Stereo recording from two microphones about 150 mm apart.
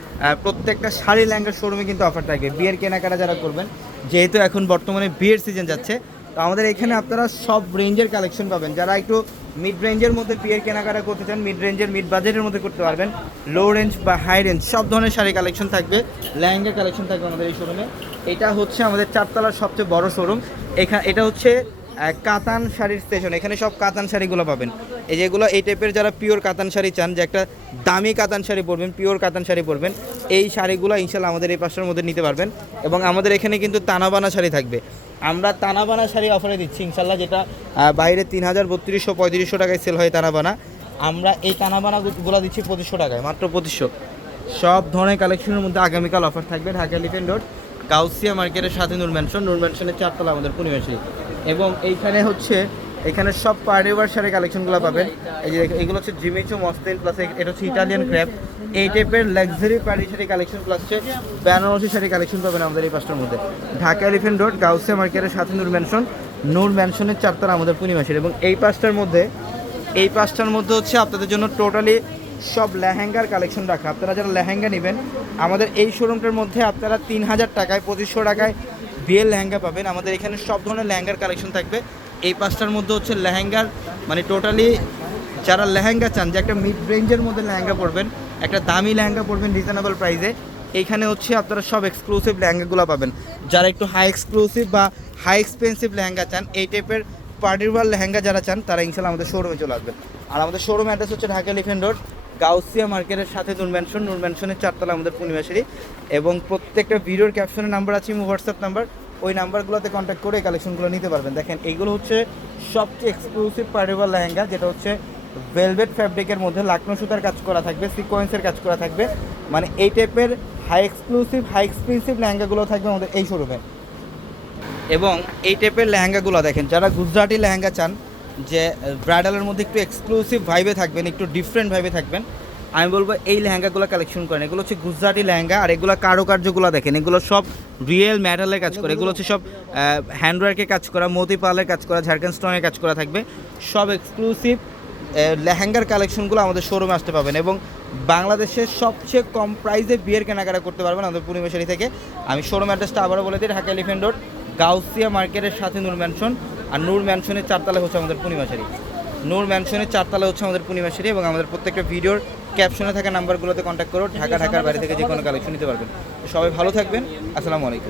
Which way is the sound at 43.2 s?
15° left (ahead or behind).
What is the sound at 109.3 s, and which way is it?
Speech, 15° left (ahead or behind).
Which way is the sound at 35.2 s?
15° left (ahead or behind).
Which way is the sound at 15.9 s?
35° right (ahead or behind).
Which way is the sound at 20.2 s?
10° right (ahead or behind).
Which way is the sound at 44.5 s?
5° right (ahead or behind).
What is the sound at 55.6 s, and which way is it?
A man's voice, 10° right (ahead or behind).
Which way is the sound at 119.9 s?
10° left (ahead or behind).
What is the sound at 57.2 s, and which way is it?
A man's voice, 10° right (ahead or behind).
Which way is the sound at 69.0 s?
20° left (ahead or behind).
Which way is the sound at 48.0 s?
Centre (ahead or behind).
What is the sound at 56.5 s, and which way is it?
Speech, 20° right (ahead or behind).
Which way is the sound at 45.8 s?
10° left (ahead or behind).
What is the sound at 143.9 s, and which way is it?
Speech, 10° right (ahead or behind).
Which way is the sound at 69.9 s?
10° left (ahead or behind).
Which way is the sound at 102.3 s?
15° left (ahead or behind).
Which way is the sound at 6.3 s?
15° left (ahead or behind).